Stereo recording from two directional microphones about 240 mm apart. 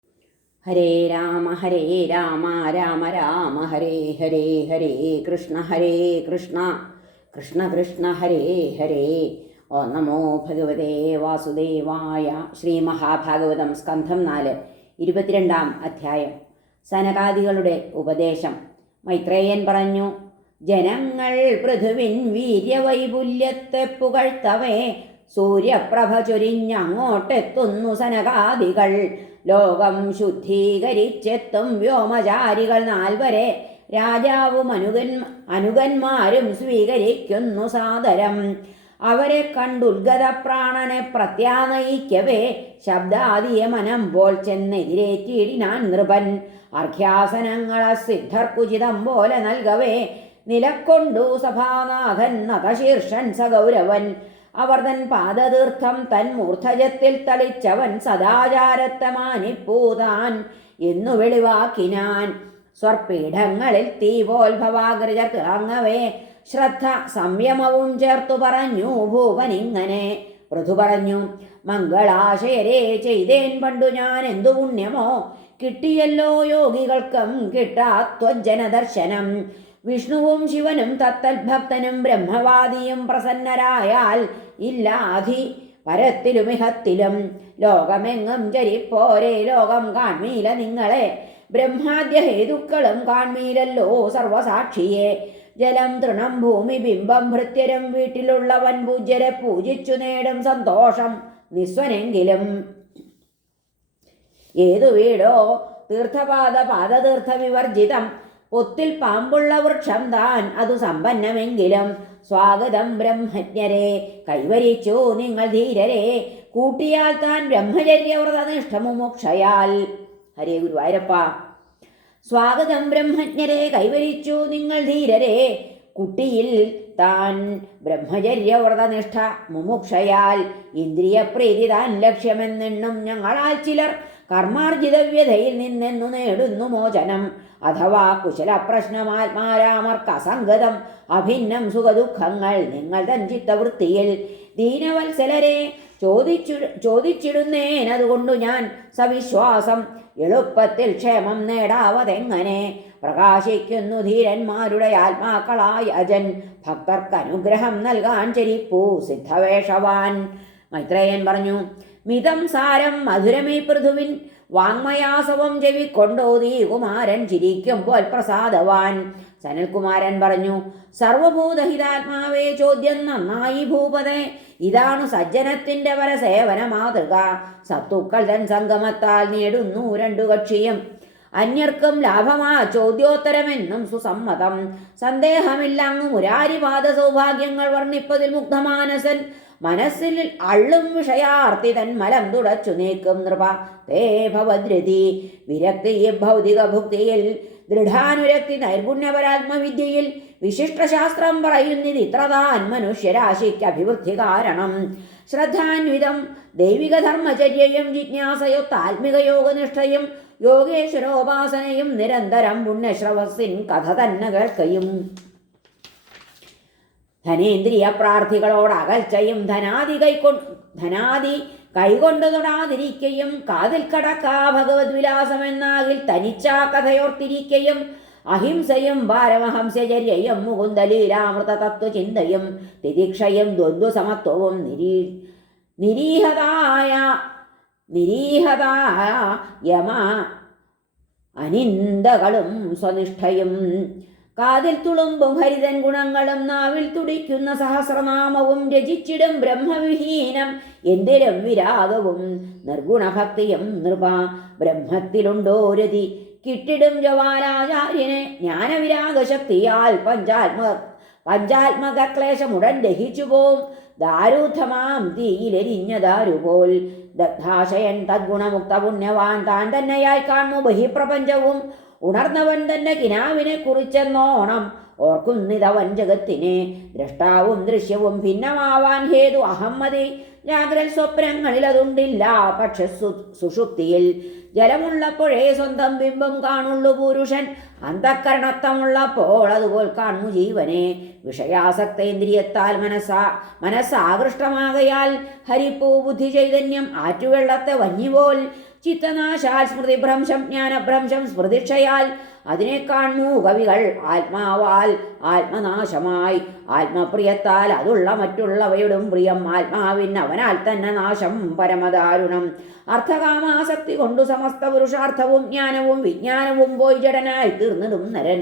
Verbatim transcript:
ഹരേ രാമ ഹരേ രാമ രാമ രാമ ഹരേ ഹരേ ഹരേ കൃഷ്ണ ഹരേ കൃഷ്ണ കൃഷ്ണ കൃഷ്ണ ഹരേ ഹരേ. ഓം നമോ ഭഗവതേ വാസുദേവായ. ശ്രീ മഹാഭാഗവതം സ്കന്ധം നാല് ഇരുപത്തിരണ്ടാം അധ്യായം. സനകാദികളുടെ ഉപദേശം. മൈത്രേയൻ പറഞ്ഞു, ജനങ്ങൾ പൃഥുവിൻ വീര്യവൈപുല്യത്തെ പുകഴ്ത്തവേ സൂര്യപ്രഭ ചൊരിഞ്ഞങ്ങോട്ടെത്തുന്നു സനകാദികൾ. ലോകം ശുദ്ധീകരിച്ചെത്തും വ്യോമചാരികൾ നാൽവരെ രാജാവും അനുഗൻ അനുഗന്മാരും സ്വീകരിക്കുന്നു സാദരം. അവരെ കണ്ടുൽഗത പ്രാണനെ പ്രത്യാനയിക്കവേ ശബ്ദാദിയെ മനമ്പോൾ ചെന്നെതിരേറ്റിയിടിനാൻ നൃപൻ. അർഘ്യാസനങ്ങളെ സിദ്ധർക്കുചിതം പോലെ നൽകവേ നിലക്കൊണ്ടു സഭാനാഥൻ നഖശീർഷൻ സഗൗരവൻ. അവർ തൻ പാദതീർത്ഥം തൻ മൂർധജത്തിൽ തളിച്ചവൻ സദാചാരത്തെ മാനിപ്പൂതാൻ എന്നു വെളിവാക്കിനാൻ. സ്വർപീഠങ്ങളിൽ തീപോത്ഭവാഗ്രജർ തിളങ്ങവേ ശ്രദ്ധ സംയമവും ചേർത്തു പറഞ്ഞു ഭൂപനിങ്ങനെ. പൃഥു പറഞ്ഞു, മംഗളാശയരേ ചെയ്തേൻ പണ്ടു ഞാൻ എന്തു പുണ്യമോ. കിട്ടിയല്ലോ യോഗികൾക്കും കിട്ടാത്വജനദർശനം. വിഷ്ണുവും ശിവനും തത്തൽഭക്തനും ബ്രഹ്മവാദിയും പ്രസന്നരായാൽ ഇല്ലാധി പരത്തിലുമിഹത്തിലും. ലോകമെങ്ങും ചരിപ്പോരെ ലോകം കാൺമീല നിങ്ങളെ. ബ്രഹ്മാദ്യ ഹേതുക്കളും കാൺമീലല്ലോ സർവസാക്ഷിയെ. ജലം തൃണം ഭൂമി ബിംബം ഭൃത്യരും വീട്ടിലുള്ളവൻ പൂജ്യരെ പൂജിച്ചു നേടും സന്തോഷം നിസ്വനെങ്കിലും. ഏതു വീടോ തീർത്ഥപാദ പാദതീർത്ഥ വിവർജിതം. ഒത്തിൽ പാമ്പുള്ള വൃക്ഷം താൻ അതു സമ്പന്നമെങ്കിലും. സ്വാഗതം ബ്രഹ്മജ്ഞരെ കൈവരിച്ചു നിങ്ങൾ ധീരരെ. കൂട്ടിയാൽ താൻ ബ്രഹ്മചര്യവ്രതനിഷ്ഠമുമോക്ഷയാൽ. ഹരേ ഗുരുവായൂരപ്പ. സ്വാഗതം ബ്രഹ്മജ്ഞരെ കൈവരിച്ചു നിങ്ങൾ ധീരരെ. കുട്ടിയിൽ താൻ ബ്രഹ്മചര്യവ്രതനിഷ്ഠ മുമുക്ഷയാൽ. ഇന്ദ്രിയപ്രീതി താൻ ലക്ഷ്യമെന്നെണ്ണും ഞങ്ങളാൽ ചിലർ കർമാർജിതവ്യതയിൽ നിന്നെന്നു നേടുന്നു മോചനം. അഥവാ കുശല പ്രശ്നമാത്മാരാമർക്ക് അസംഗതം അഭിന്നം സുഖദുഃഖങ്ങൾ നിങ്ങൾ തൻ ചിത്തവൃത്തിയിൽ. ദീനവത്സലരെ ചോദിച്ചു ചോദിച്ചിടുന്നേനതുകൊണ്ടു ഞാൻ സവിശ്വാസം. എളുപ്പത്തിൽ ക്ഷേമം നേടാവതെങ്ങനെ. പ്രകാശിക്കുന്നു ധീരന്മാരുടെ ആത്മാക്കളായ അജൻ. ഭക്തർക്ക് അനുഗ്രഹം നൽകാൻ ചരിപ്പൂ സിദ്ധവേഷവാൻ. മൈത്രേയൻ പറഞ്ഞു, മിതം സാരം മധുരമീ പൃഥുവിൻ വാങ്മയാസവം ചെവിക്കൊണ്ടോതി കുമാരൻ ചിരിക്കുമ്പോൾ പ്രസാദവാൻ. സനൽകുമാരൻ പറഞ്ഞു, സർവഭൂതഹിതാത്മാവേ ചോദ്യം നന്നായി ഭൂപതേ. ഇതാണ് സജ്ജനത്തിൻ്റെ പരസേവന മാതൃക. സത്തുക്കൾ തൻ സംഗമത്താൽ നേടുന്നു രണ്ടു കക്ഷിയും. അന്യർക്കും ലാഭമാ ചോദ്യോത്തരമെന്നും സുസമ്മതം. സന്ദേഹമില്ലങ്ങു മുരാരിപാദ സൗഭാഗ്യങ്ങൾ വർണ്ണിപ്പതിൽ മുഗ്ധമാനസൻ. മനസ്സിൽ അള്ളും വിഷയാർത്തി തൻ മലം തുടച്ചു നീക്കും നൃപ തേ ഭവദ്രതി. വിരക്തിയെ ഭൗതിക ഭുക്തിയിൽ ദൃഢാനുരക്തി നൈർഗുണ്യപരാത്മവിദ്യയിൽ വിശിഷ്ടശാസ്ത്രം പറയുന്നിത് ഇത്രതാൻ മനുഷ്യരാശിക്ക് അഭിവൃദ്ധി കാരണം. ശ്രദ്ധാന്വിതം ദൈവിക ധർമ്മചര്യയും ജിജ്ഞാസയൊത്താത്മികയോഗനിഷ്ഠയും യോഗേശ്വരോപാസനയും നിരന്തരം പുണ്യശ്രവസിൻ കഥ തന്നെ കേൾക്കയും. ധനേന്ദ്രിയ പ്രാർത്ഥികളോട് അകൽച്ചയും ധനാദി കൈക്കൊ ധനാദി കൈകൊണ്ടു തൊടാതിരിക്കയും കാതിൽ കടക്കാ ഭഗവത് വിലാസമെന്നാകിൽ തനിച്ചാ കഥയോർത്തിരിക്കയും അഹിംസയും പാരമഹംസചര്യയും മുകുന്ദലീലാമൃത തത്വചിന്തയും തിരീക്ഷയും ദ്വന്ദ്വസമത്വവും നിരീ നിരീഹതായ നിരീഹതായ യമ അനിന്ദകളും സ്വനിഷ്ഠയും കാതിൽ തുളുമ്പും ഹരിതൻ ഗുണങ്ങളും നാവിൽ തുടിക്കുന്ന സഹസ്രനാമവും രചിച്ചിടും ബ്രഹ്മവിഹീനം എന്തിലും വിരാഗവും നിർഗുണഭക്തിയും നൃപ. ബ്രഹ്മത്തിലുണ്ടോ രതി കിട്ടിടും ജവാലാചാര്യനെ ജ്ഞാനവിരാഗശക്തിയാൽ പഞ്ചാത്മ പഞ്ചാത്മക ക്ലേശമുടൻ ദഹിച്ചു പോവും. ദാരുദ്ധമാം തീയിലെരിഞ്ഞ ദാരുപോൽ ദഗ്ധാശയൻ തദ്ഗുണമുക്ത പുണ്യവാൻ താൻ തന്നെയായി കാണുന്നു ബഹിപ്രപഞ്ചവും. ഉണർന്നവൻ തന്നെ കിനാവിനെ കുറിച്ചെന്നോണം ഓർക്കുന്നിതവൻ ജഗത്തിനെ. ദ്രഷ്ടാവും ദൃശ്യവും ഭിന്നമാവാൻ ഹേതു അഹമ്മതി. ജാഗ്രൽ സ്വപ്നങ്ങളിൽ അതുണ്ടില്ല പക്ഷെ സുഷുപ്തിയിൽ. ജലമുള്ളപ്പോഴേ സ്വന്തം ബിംബം കാണുള്ളൂ പുരുഷൻ. അന്ധക്കരണത്തമുള്ളപ്പോൾ അതുപോൽ കാണുന്നു ജീവനെ. വിഷയാസക്തേന്ദ്രിയത്താൽ മനസ്സാ മനസ്സാകൃഷ്ടമാകയാൽ ഹരിപ്പൂ ബുദ്ധി ചൈതന്യം ആറ്റുവെള്ളത്തെ വഞ്ഞിപോൽ. ചിത്തനാശാൽ സ്മൃതിഭ്രംശം ജ്ഞാനഭ്രംശം സ്മൃതിക്ഷയാൽ അതിനെ കാണുന്നു കവികൾ ആത്മാവാൽ ആത്മനാശമായി. ആത്മപ്രിയത്താൽ അതുള്ള മറ്റുള്ളവയോടും പ്രിയം. ആത്മാവിന് അവനാൽ തന്നെ നാശം പരമദാരുണം. അർത്ഥകാമാസക്തി കൊണ്ടു സമസ്ത പുരുഷാർത്ഥവും ജ്ഞാനവും വിജ്ഞാനവും പോയി ജഡനായി തീർന്നിടും നരൻ.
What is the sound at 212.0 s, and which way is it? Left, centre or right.
A woman's voice, right.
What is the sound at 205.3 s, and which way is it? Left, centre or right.
A woman's voice, right.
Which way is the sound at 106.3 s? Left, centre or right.
Right.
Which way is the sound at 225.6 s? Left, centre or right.
Right.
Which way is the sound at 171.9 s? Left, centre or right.
Right.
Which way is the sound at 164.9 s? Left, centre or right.
Right.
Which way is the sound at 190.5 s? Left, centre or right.
Right.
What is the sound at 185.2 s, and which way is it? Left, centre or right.
A woman's voice, right.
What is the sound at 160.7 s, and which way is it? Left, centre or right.
A woman's voice, right.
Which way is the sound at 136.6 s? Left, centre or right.
Right.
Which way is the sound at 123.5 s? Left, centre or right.
Right.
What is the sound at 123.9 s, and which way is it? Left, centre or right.
A woman's voice, right.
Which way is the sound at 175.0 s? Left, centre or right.
Right.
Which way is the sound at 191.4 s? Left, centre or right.
Right.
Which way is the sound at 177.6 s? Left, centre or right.
Right.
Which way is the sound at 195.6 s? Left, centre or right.
Right.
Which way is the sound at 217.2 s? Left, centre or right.
Right.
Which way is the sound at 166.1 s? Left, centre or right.
Right.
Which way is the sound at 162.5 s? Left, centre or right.
Right.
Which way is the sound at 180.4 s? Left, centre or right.
Right.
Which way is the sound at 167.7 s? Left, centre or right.
Right.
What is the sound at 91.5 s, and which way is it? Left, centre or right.
Speech, right.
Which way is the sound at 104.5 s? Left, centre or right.
Right.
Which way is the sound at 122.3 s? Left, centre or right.
Right.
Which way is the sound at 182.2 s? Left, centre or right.
Right.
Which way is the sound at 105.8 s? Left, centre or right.
Right.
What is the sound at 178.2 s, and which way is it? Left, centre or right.
A woman's voice, right.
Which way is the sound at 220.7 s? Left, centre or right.
Right.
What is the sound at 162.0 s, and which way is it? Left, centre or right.
A woman's voice, right.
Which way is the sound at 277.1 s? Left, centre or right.
Right.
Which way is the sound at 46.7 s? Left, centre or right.
Right.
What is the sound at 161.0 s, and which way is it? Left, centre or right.
Speech, right.